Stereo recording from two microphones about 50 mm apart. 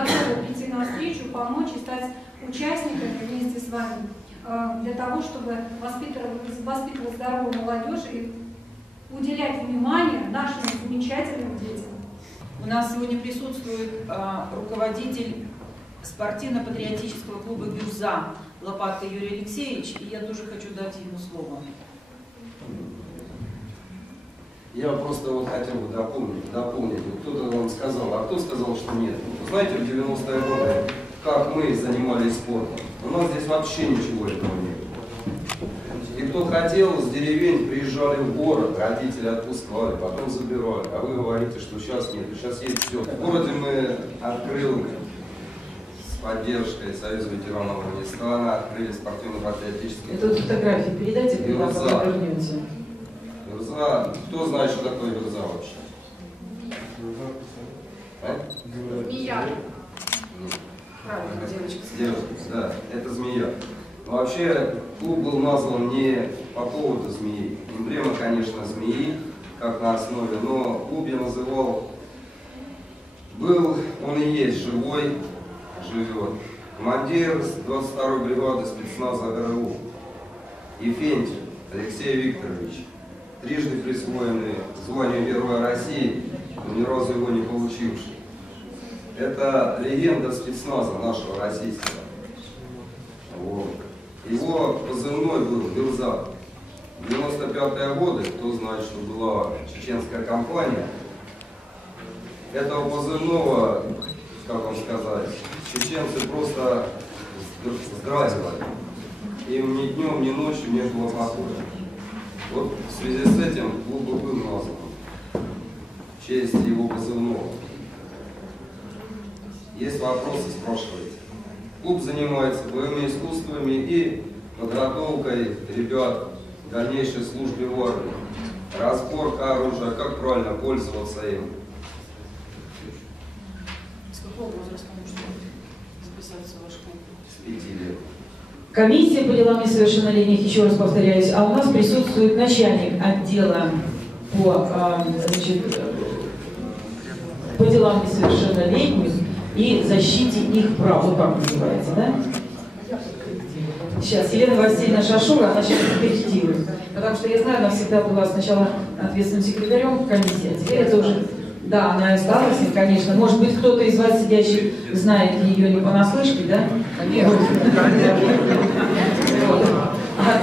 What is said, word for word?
готовы прийти на встречу, помочь и стать участниками вместе с вами для того, чтобы воспитывать, воспитывать здоровую молодежь и уделять внимание нашим замечательным детям. У нас сегодня присутствует а, руководитель спортивно-патриотического клуба «Бирза» Лопатка Юрий Алексеевич, и я тоже хочу дать ему слово. Я просто вот хотел бы дополнить, дополнить. Кто-то вам сказал, а кто сказал, что нет? Вы знаете, в девяностые годы, как мы занимались спортом, у нас здесь вообще ничего этого нет. И кто хотел, с деревень приезжали в город, родители отпускали, потом забирали. А вы говорите, что сейчас нет, сейчас есть все. В городе мы открыли с поддержкой Союза ветеранов Афганистана, открыли спортивно-патриотический. Это вот фотографии передайте, когда вы вернете. Бирза. Кто знает, что такое Бирза вообще? А? Змея. Правильно, девочка. Девочка, да, это змея. Но вообще клуб был назван не по поводу змеи. Эмблема, конечно, змеи, как на основе, но клуб я называл, был, он и есть живой, живет. Командир двадцать второй бригады спецназа ГРУ Ефентьев Алексей Викторович, трижды присвоенный званию Героя России, но ни разу его не получивший. Это легенда спецназа нашего российского. Вот. Его позывной был «Бирза». В девяносто пятые годы, кто знает, что была чеченская кампания, этого позывного, как вам сказать, чеченцы просто сдраивали. Им ни днем, ни ночью не было покоя. Вот в связи с этим клуб был назван в честь его позывного. Есть вопросы, спрашивайте. Клуб занимается боевыми искусствами и подготовкой ребят к дальнейшей службе в армии. Разборка оружия, как правильно пользоваться им. С какого возраста можно записаться в ваш клуб? С пяти лет. Комиссия по делам несовершеннолетних, еще раз повторяюсь, а у нас присутствует начальник отдела по, значит, по делам несовершеннолетних и защите их прав, вот как называется, да? Сейчас, Елена Васильевна Шашура, она сейчас корректирует, потому что я знаю, она всегда была сначала ответственным секретарем комиссии, а теперь это уже, да, она и осталась, конечно. Может быть, кто-то из вас сидящих знает ее не понаслышке, да? Нет.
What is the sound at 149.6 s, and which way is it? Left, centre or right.
A woman's voice, centre.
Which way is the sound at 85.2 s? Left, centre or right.
Centre.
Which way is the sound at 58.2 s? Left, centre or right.
Centre.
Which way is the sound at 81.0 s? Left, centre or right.
Centre.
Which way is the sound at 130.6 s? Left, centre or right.
Centre.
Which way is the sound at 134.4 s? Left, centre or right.
Centre.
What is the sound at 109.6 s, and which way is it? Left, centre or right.
A man's voice, centre.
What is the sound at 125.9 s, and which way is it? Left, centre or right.
A man's voice, centre.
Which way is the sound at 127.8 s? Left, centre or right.
Centre.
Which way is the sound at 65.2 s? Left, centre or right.
Centre.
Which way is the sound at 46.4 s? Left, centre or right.
Centre.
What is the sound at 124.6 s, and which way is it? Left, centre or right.
A man's voice, centre.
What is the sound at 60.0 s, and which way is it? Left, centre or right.
Camera, left.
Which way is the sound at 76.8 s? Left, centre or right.
Centre.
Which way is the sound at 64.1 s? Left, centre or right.
Centre.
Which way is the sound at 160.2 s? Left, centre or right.
Left.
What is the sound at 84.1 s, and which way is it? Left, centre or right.
A man's voice, centre.